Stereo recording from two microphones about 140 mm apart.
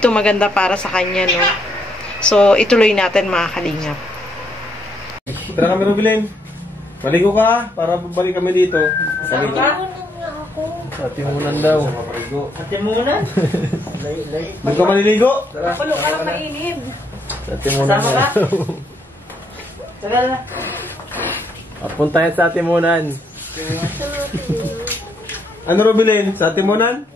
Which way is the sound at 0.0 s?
10° left (ahead or behind).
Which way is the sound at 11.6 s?
10° right (ahead or behind).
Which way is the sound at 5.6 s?
15° left (ahead or behind).